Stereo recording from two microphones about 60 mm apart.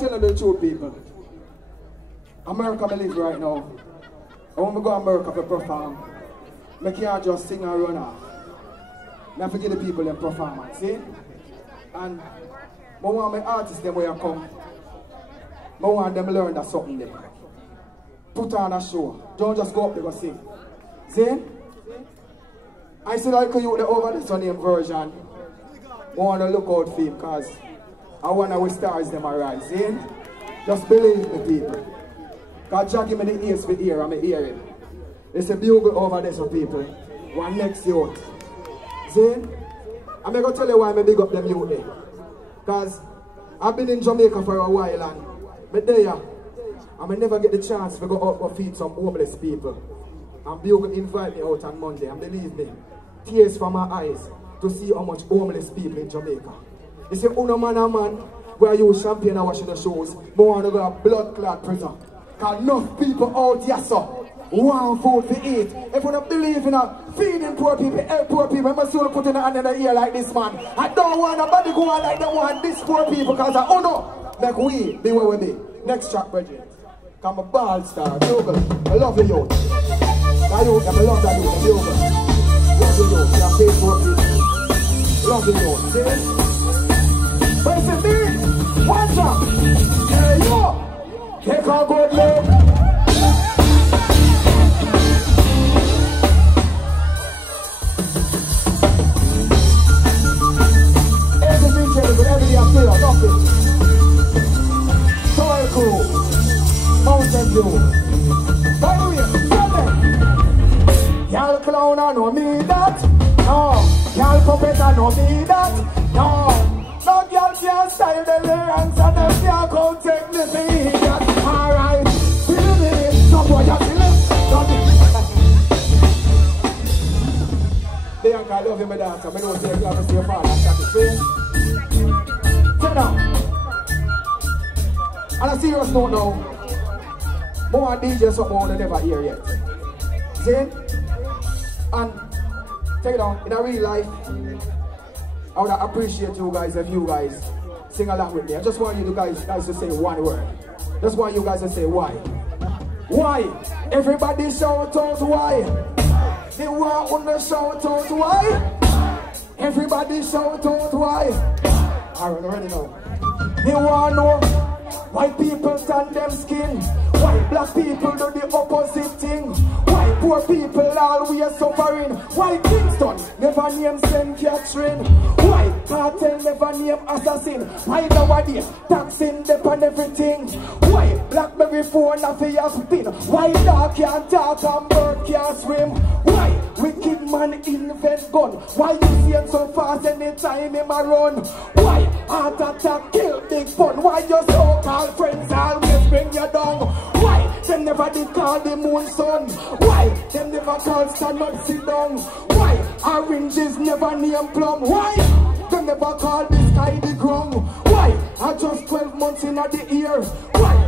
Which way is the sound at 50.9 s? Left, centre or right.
Left.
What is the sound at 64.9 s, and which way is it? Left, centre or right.
A man's voice, right.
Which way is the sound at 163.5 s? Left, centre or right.
Left.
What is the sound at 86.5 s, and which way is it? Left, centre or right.
Music, right.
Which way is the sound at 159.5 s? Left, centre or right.
Right.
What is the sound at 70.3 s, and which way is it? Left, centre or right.
A man's voice, right.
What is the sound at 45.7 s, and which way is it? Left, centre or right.
A man's voice, right.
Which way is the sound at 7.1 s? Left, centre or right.
Left.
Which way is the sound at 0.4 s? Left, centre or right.
Left.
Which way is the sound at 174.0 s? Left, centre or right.
Left.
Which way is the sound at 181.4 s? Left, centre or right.
Left.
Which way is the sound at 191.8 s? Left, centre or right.
Left.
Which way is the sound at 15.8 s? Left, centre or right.
Right.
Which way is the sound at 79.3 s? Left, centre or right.
Centre.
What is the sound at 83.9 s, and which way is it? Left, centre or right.
A man's voice, right.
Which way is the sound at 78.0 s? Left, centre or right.
Left.